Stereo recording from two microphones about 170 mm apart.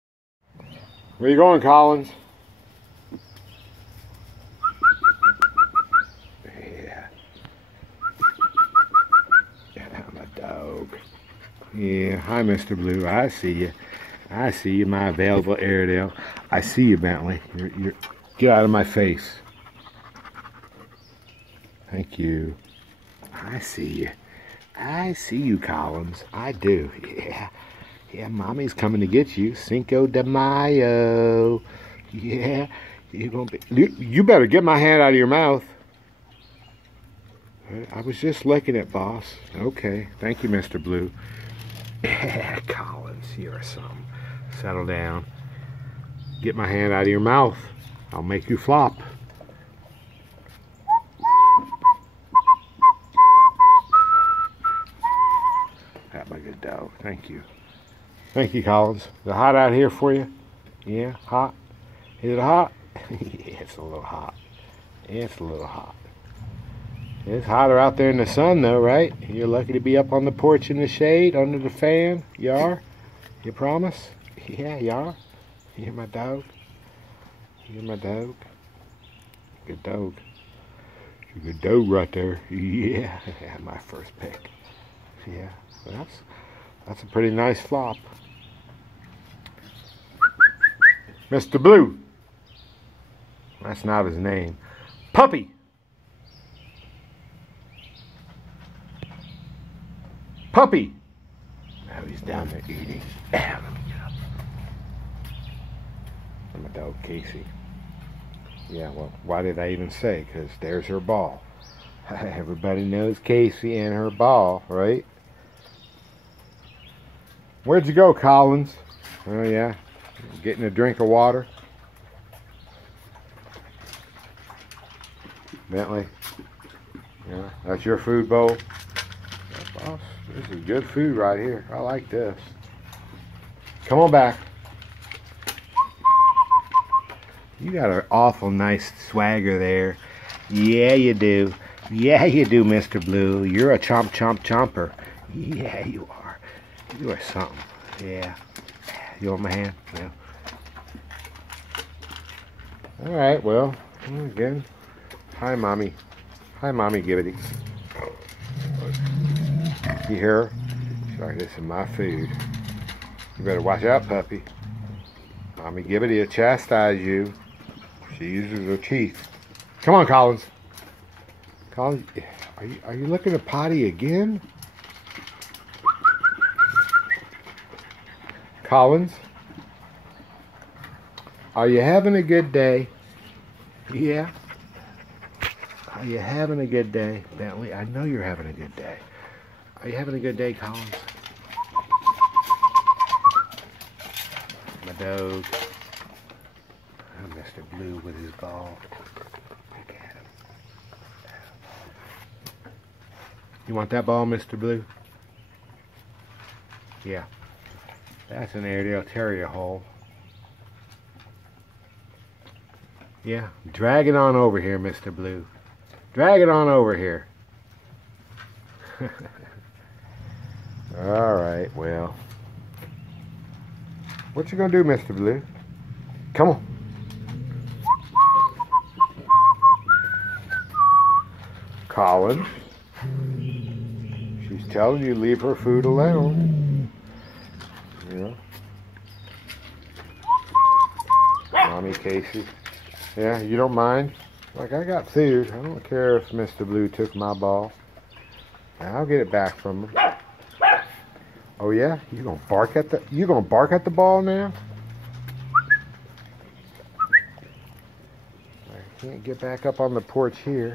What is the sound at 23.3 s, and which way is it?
Speech, 15° right (ahead or behind).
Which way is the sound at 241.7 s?
5° left (ahead or behind).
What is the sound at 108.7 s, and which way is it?
Speech, 10° right (ahead or behind).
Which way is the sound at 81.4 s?
Centre (ahead or behind).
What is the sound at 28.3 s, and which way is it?
Speech, 5° right (ahead or behind).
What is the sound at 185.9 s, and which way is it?
Speech, 20° right (ahead or behind).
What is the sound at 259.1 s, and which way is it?
Speech, centre (ahead or behind).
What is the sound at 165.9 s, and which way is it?
Speech, 5° right (ahead or behind).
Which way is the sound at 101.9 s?
5° right (ahead or behind).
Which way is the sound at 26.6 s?
15° left (ahead or behind).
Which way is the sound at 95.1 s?
10° right (ahead or behind).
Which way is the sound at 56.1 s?
5° right (ahead or behind).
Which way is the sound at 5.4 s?
Centre (ahead or behind).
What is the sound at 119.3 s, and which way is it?
Speech, 5° right (ahead or behind).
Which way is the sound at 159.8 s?
5° right (ahead or behind).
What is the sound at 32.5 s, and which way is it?
Speech, 10° right (ahead or behind).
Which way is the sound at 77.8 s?
Centre (ahead or behind).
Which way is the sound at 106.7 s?
15° right (ahead or behind).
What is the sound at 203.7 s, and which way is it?
Speech, 5° right (ahead or behind).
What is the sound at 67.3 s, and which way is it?
Speech, 5° right (ahead or behind).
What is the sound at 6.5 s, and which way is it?
Whispering, 5° right (ahead or behind).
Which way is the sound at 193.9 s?
35° right (ahead or behind).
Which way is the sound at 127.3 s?
5° right (ahead or behind).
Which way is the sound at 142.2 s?
5° right (ahead or behind).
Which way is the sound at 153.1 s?
10° right (ahead or behind).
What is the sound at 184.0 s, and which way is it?
Speech, 5° right (ahead or behind).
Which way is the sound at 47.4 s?
5° right (ahead or behind).